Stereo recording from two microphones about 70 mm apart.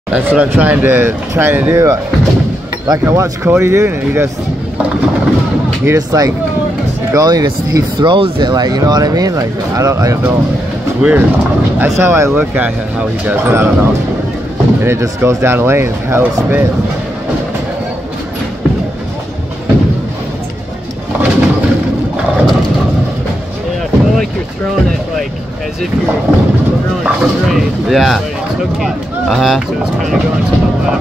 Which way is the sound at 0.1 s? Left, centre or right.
Right.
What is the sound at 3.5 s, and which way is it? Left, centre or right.
Speech, right.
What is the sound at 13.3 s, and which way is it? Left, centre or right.
Speech, right.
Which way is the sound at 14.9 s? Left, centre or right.
Right.